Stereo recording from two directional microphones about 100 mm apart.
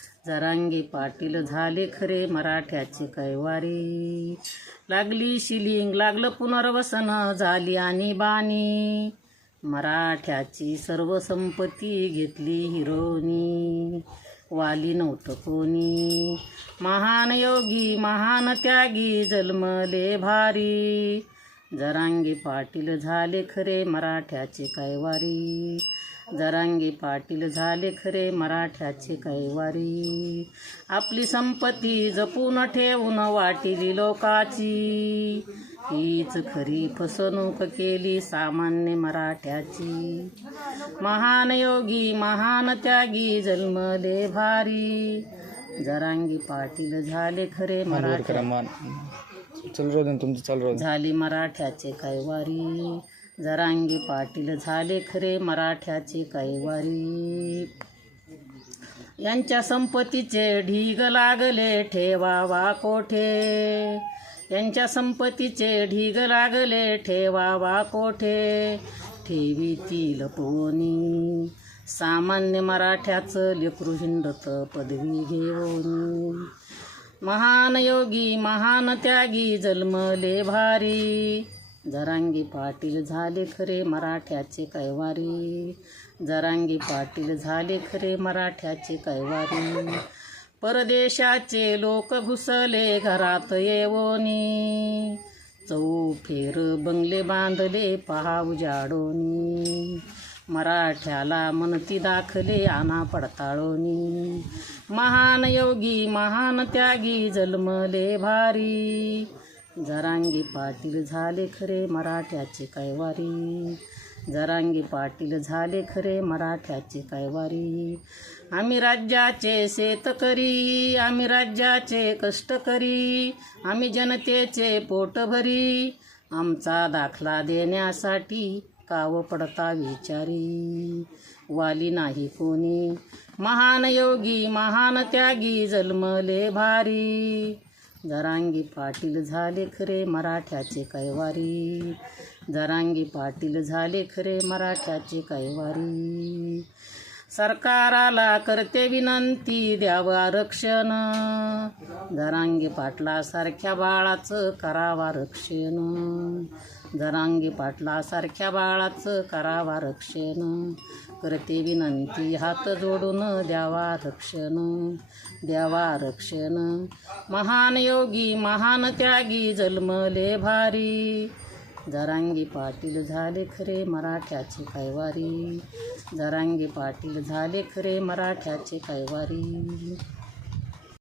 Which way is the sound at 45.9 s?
30° right (ahead or behind).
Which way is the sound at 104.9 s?
30° right (ahead or behind).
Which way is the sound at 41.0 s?
30° right (ahead or behind).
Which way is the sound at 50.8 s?
25° right (ahead or behind).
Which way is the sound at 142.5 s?
30° right (ahead or behind).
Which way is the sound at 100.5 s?
30° right (ahead or behind).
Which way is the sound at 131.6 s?
30° right (ahead or behind).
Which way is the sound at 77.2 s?
30° right (ahead or behind).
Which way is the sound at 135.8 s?
30° right (ahead or behind).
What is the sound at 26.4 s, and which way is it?
Speech, 30° right (ahead or behind).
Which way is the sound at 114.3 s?
30° right (ahead or behind).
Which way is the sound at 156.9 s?
35° right (ahead or behind).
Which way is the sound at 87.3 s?
30° right (ahead or behind).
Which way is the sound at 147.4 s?
30° right (ahead or behind).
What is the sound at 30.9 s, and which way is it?
Speech, 30° right (ahead or behind).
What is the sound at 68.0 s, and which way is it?
Speech, 30° right (ahead or behind).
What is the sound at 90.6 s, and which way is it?
Speech, 30° right (ahead or behind).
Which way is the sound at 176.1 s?
35° right (ahead or behind).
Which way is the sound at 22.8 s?
25° right (ahead or behind).